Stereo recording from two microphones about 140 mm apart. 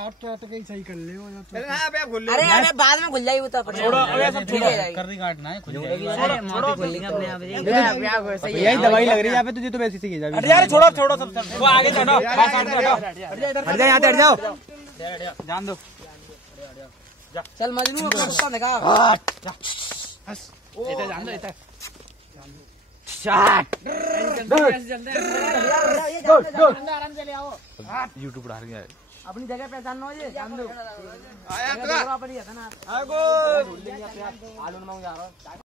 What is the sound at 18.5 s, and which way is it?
Speech, 20° left (ahead or behind).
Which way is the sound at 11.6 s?
35° left (ahead or behind).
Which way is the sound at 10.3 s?
20° left (ahead or behind).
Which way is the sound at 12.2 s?
5° left (ahead or behind).